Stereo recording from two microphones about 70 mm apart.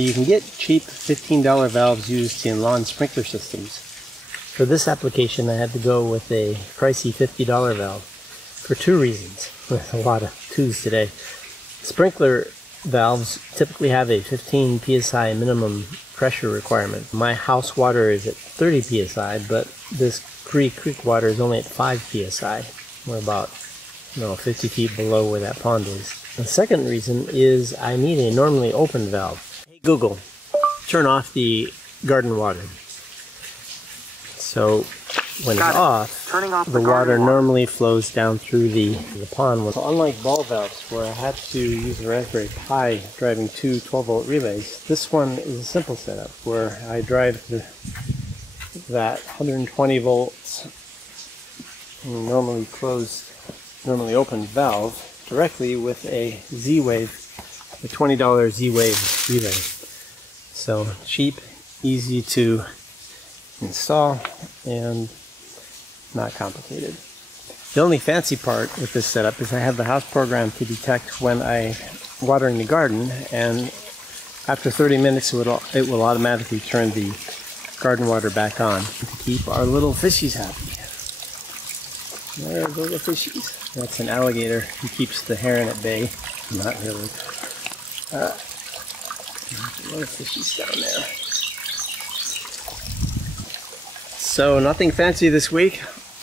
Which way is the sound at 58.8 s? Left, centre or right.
Centre.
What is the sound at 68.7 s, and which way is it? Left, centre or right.
Speech, left.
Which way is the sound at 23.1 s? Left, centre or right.
Centre.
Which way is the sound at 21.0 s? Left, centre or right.
Centre.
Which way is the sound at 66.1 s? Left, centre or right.
Centre.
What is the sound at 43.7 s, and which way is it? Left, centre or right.
Speech, centre.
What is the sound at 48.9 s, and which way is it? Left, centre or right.
Speech, centre.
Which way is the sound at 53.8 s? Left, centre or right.
Left.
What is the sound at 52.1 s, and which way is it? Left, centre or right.
Speech, left.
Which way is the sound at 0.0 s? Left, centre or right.
Centre.